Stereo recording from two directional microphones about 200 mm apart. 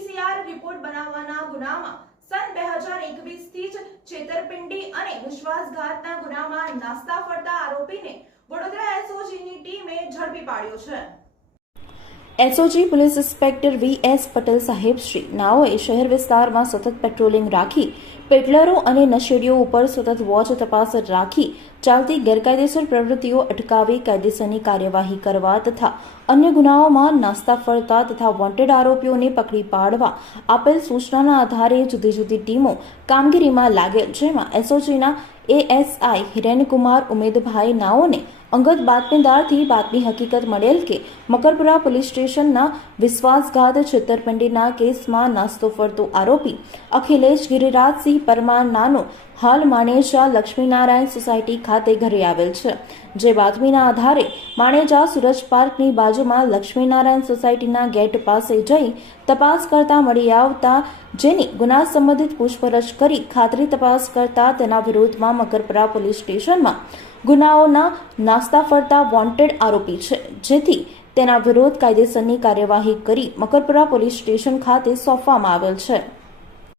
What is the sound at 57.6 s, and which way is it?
A woman's voice, 30° left (ahead or behind).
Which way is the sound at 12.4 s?
25° left (ahead or behind).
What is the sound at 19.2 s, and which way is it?
A woman's voice, 25° left (ahead or behind).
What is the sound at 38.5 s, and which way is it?
A woman's voice, 30° left (ahead or behind).